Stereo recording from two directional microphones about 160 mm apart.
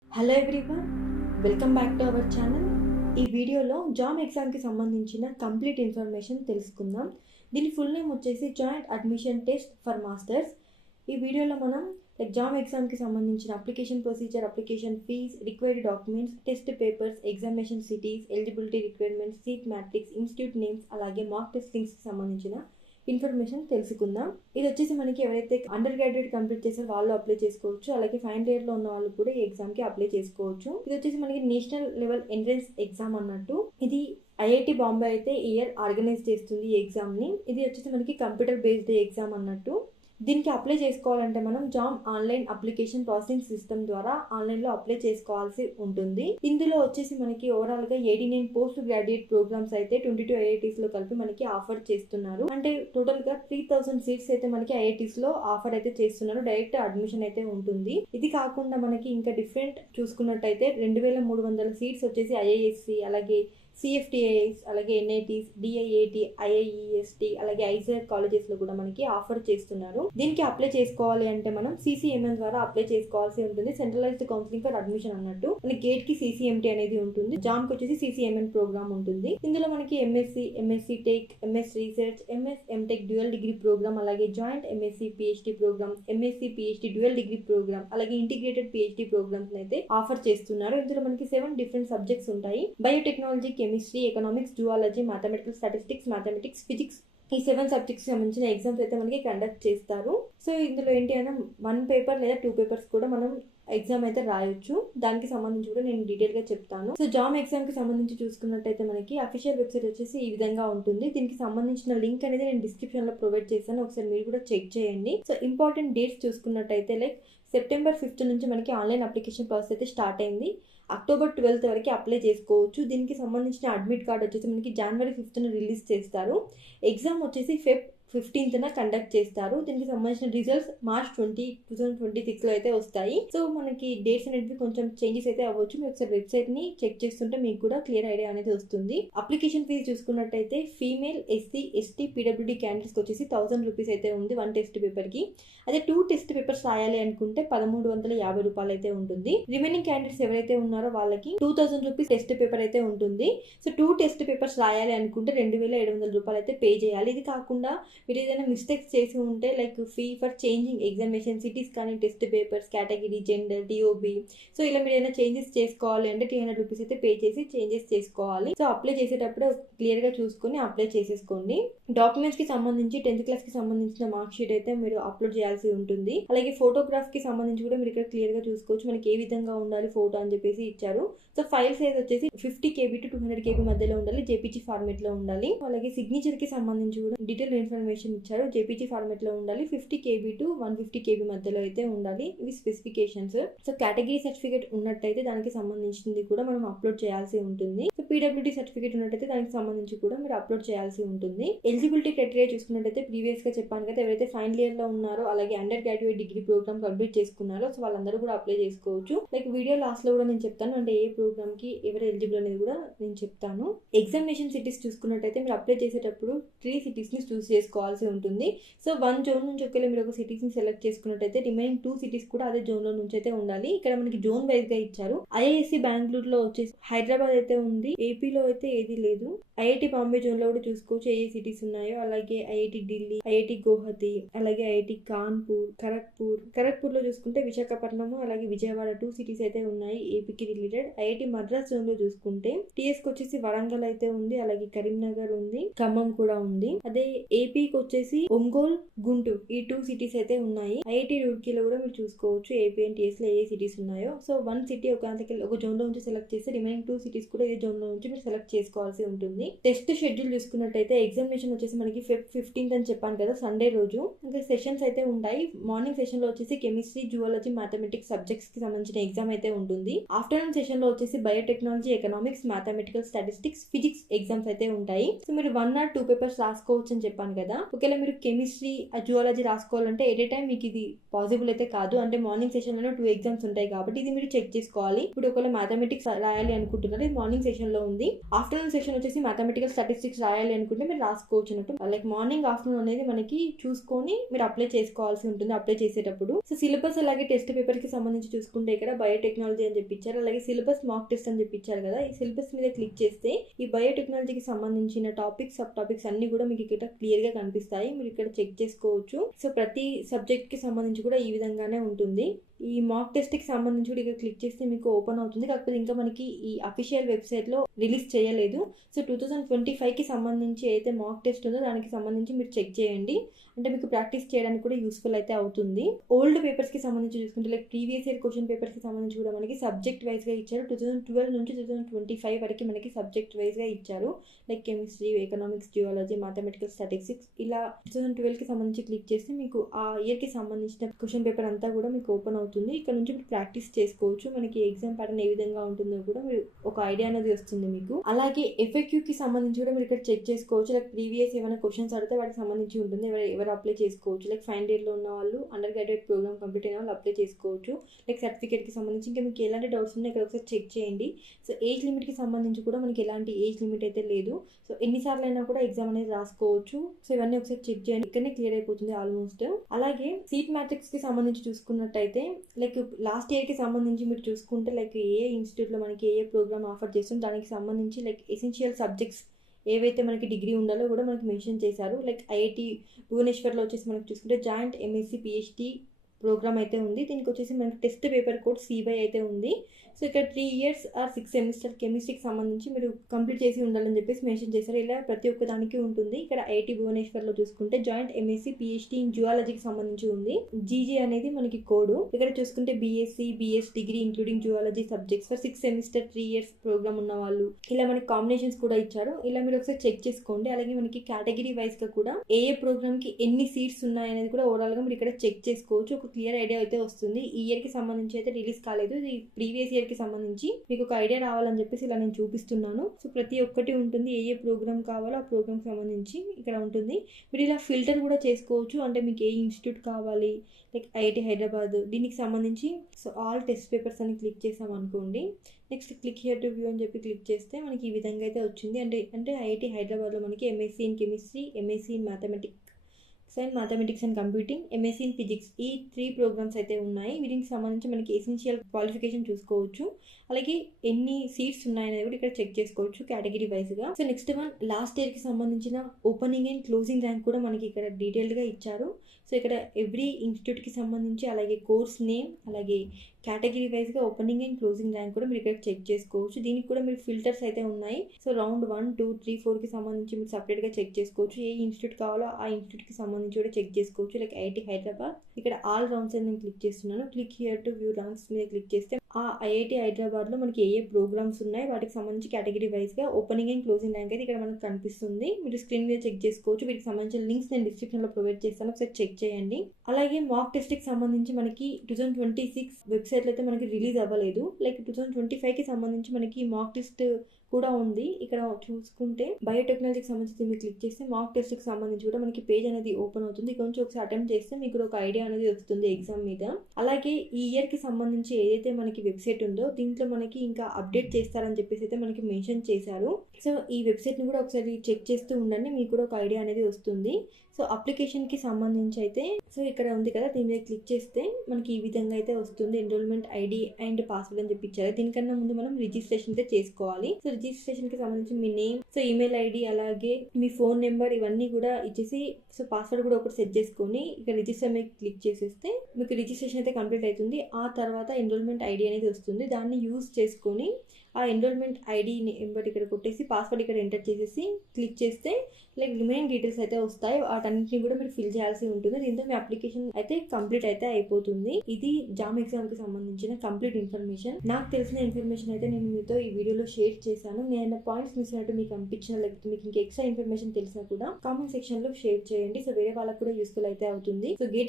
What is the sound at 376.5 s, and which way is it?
A woman's voice, 35° right (ahead or behind).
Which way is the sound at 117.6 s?
30° right (ahead or behind).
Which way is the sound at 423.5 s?
40° right (ahead or behind).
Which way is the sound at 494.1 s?
35° right (ahead or behind).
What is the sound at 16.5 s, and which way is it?
A woman's voice, 35° right (ahead or behind).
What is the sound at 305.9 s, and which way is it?
Speech, 35° right (ahead or behind).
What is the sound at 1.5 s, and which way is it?
A woman's voice, 30° right (ahead or behind).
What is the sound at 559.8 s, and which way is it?
Speech, 30° right (ahead or behind).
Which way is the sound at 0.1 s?
30° right (ahead or behind).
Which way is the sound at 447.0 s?
35° right (ahead or behind).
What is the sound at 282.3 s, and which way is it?
A woman's voice, 35° right (ahead or behind).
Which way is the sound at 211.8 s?
35° right (ahead or behind).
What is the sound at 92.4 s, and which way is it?
A woman's voice, 35° right (ahead or behind).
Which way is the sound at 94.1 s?
30° right (ahead or behind).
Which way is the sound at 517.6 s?
35° right (ahead or behind).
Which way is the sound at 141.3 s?
30° right (ahead or behind).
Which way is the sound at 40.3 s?
35° right (ahead or behind).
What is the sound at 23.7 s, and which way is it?
A woman's voice, 30° right (ahead or behind).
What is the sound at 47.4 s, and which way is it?
A woman's voice, 35° right (ahead or behind).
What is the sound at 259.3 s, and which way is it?
Speech, 35° right (ahead or behind).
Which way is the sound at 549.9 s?
35° right (ahead or behind).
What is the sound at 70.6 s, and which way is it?
A woman's voice, 30° right (ahead or behind).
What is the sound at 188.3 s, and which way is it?
Speech, 35° right (ahead or behind).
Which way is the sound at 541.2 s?
35° right (ahead or behind).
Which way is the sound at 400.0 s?
35° right (ahead or behind).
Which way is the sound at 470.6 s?
35° right (ahead or behind).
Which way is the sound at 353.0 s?
30° right (ahead or behind).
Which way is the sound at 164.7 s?
35° right (ahead or behind).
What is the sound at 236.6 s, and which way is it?
Speech, 40° right (ahead or behind).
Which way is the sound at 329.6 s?
35° right (ahead or behind).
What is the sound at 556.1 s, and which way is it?
Speech, 30° right (ahead or behind).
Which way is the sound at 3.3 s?
30° right (ahead or behind).